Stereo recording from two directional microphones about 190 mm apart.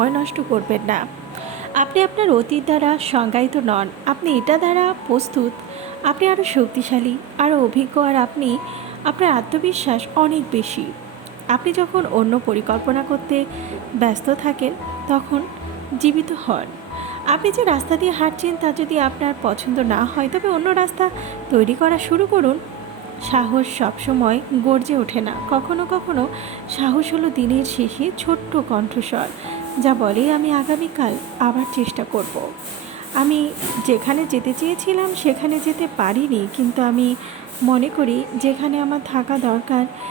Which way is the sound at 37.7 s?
35° right (ahead or behind).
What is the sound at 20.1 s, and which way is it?
A woman's voice, 35° right (ahead or behind).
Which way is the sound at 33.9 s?
40° right (ahead or behind).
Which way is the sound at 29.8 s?
35° right (ahead or behind).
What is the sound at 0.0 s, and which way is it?
A woman's voice, 40° right (ahead or behind).